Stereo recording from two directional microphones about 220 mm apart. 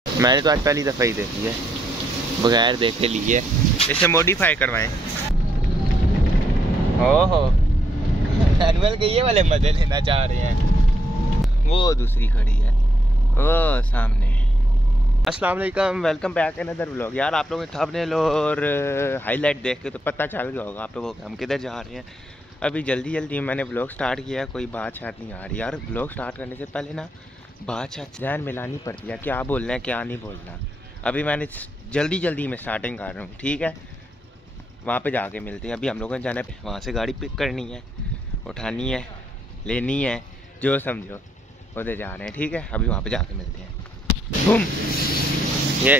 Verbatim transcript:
मैंने तो आज पहली दफ़ा ही देखी है, बगैर देखे ली है। इसे मॉडिफाई करवाएं। ओहो, एनुअल के ये वाले मजे लेना चाह रहे हैं। वो दूसरी खड़ी है वो सामने। अस्सलाम वालेकुम, वेलकम बैक अनदर व्लॉग। यार आप लोगों ने थंबनेल और हाईलाइट देख के तो पता चल गया होगा आप लोगों को हम किधर जा रहे हैं। अभी जल्दी जल्दी मैंने व्लॉग स्टार्ट किया, कोई बात शायद नहीं आ रही। यार व्लॉग स्टार्ट करने से पहले ना बात शायद ध्यान मिलानी पड़ती है, क्या बोलना है क्या नहीं बोलना। अभी मैंने जल्दी जल्दी में स्टार्टिंग कर रहा हूँ, ठीक है। वहाँ पे जाके मिलते हैं। अभी हम लोगों ने जाना है, वहाँ से गाड़ी पिक करनी है, उठानी है, लेनी है, जो समझो उधर जा रहे हैं, ठीक है। अभी वहाँ पे जाके मिलते हैं। बूम, ये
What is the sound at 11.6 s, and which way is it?
Speech, 25° left (ahead or behind).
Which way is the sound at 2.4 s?
20° right (ahead or behind).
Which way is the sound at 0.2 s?
20° right (ahead or behind).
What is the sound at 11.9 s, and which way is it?
Speech, 10° left (ahead or behind).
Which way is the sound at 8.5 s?
20° right (ahead or behind).